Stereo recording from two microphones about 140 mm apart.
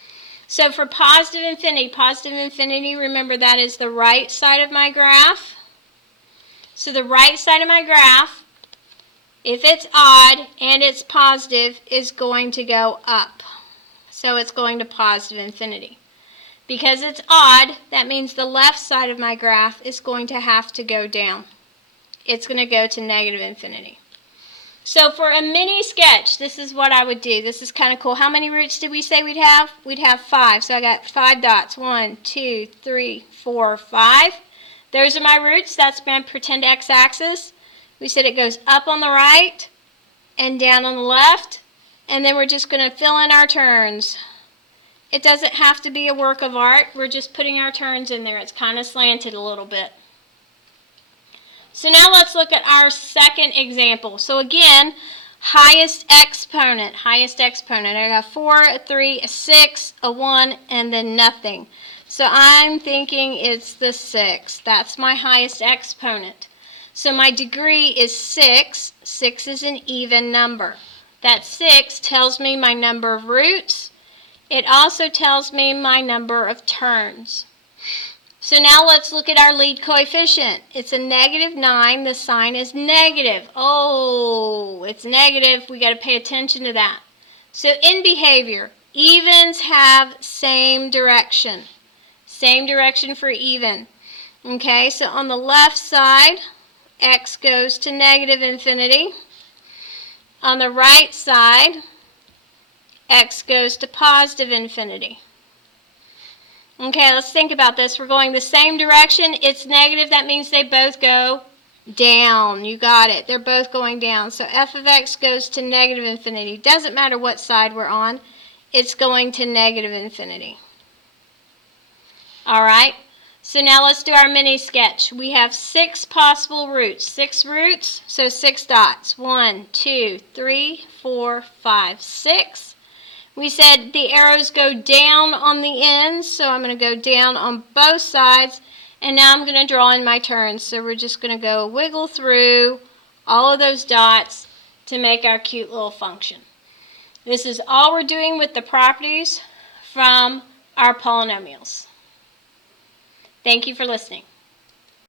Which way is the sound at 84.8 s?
45° left (ahead or behind).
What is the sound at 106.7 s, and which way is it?
A woman's voice, 45° left (ahead or behind).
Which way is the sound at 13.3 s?
50° left (ahead or behind).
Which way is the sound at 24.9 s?
45° left (ahead or behind).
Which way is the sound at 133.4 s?
50° left (ahead or behind).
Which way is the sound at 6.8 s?
45° left (ahead or behind).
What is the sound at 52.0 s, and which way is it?
A woman's voice, 45° left (ahead or behind).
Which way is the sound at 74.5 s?
50° left (ahead or behind).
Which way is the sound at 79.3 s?
45° left (ahead or behind).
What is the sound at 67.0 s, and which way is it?
A woman's voice, 50° left (ahead or behind).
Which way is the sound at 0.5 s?
45° left (ahead or behind).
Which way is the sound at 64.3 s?
50° left (ahead or behind).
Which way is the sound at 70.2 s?
50° left (ahead or behind).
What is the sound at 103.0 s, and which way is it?
A woman's voice, 55° left (ahead or behind).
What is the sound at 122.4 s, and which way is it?
Speech, 50° left (ahead or behind).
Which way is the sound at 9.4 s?
45° left (ahead or behind).